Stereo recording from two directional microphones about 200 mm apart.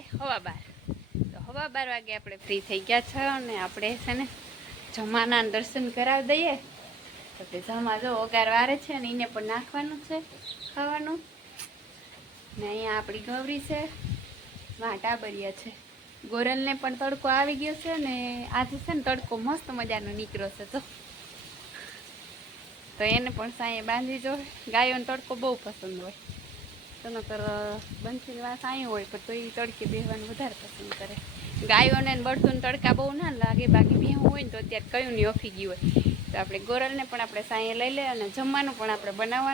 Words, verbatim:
હવા બાર તો હવા બાર વાગે આપણે ફ્રી થઈ ગયા છે અને આપણે છે ને જમાના દર્શન કરાવી દઈએ તો તે જમા જો ઓગાર વારે છે ને એને પણ નાખવાનું છે ખાવાનું ને અહીંયા આપણી ગૌરી છે વાં ટાબરિયા છે ગોરલને પણ તડકો આવી ગયો છે ને આજે છે ને તડકો મસ્ત મજાનો નીકળ્યો છે તો તો એને પણ સાંયે બાંધી જો ગાયોને તડકો બહુ પસંદ હોય તો નકર બંસીની વાત સાંય હોય પણ તો એ તડકે બેહવાનું વધારે પસંદ કરે ગાયોને બળતું તડકા બહુ ના લાગે બાકી બેહું હોય ને તો અત્યારે કયું નહીં ઓફી ગયું હોય તો આપણે ગોરલને પણ આપણે સાંયે લઈ લે અને જમવાનું પણ આપણે બનાવવાનું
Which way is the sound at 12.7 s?
10° right (ahead or behind).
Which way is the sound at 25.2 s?
25° right (ahead or behind).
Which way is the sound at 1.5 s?
5° left (ahead or behind).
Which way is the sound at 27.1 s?
10° right (ahead or behind).